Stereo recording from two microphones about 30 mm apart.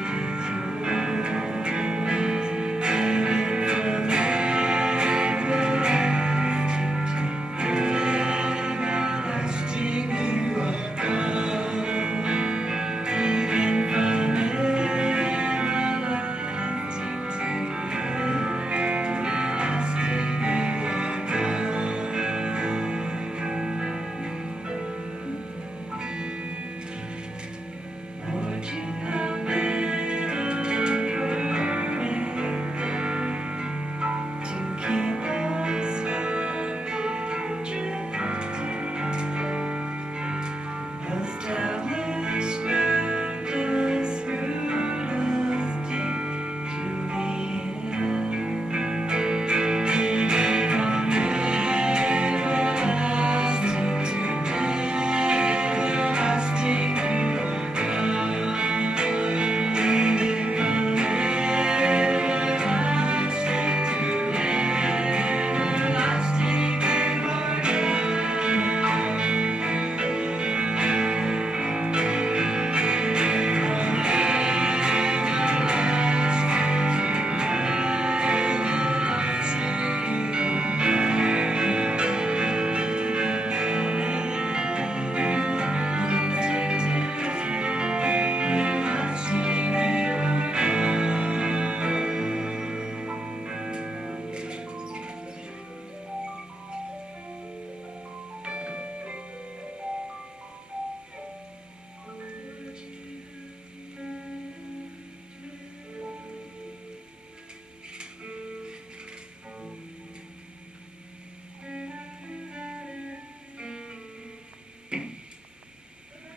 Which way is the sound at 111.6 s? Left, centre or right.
Right.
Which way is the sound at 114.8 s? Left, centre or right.
Right.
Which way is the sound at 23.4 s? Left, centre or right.
Right.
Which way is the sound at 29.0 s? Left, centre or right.
Right.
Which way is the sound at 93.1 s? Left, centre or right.
Right.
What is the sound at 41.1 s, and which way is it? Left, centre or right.
Music, right.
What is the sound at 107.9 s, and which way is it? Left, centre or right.
Music, right.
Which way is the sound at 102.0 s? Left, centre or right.
Right.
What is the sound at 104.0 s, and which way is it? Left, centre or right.
Music, right.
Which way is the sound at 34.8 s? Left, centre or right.
Right.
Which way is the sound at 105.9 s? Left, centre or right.
Right.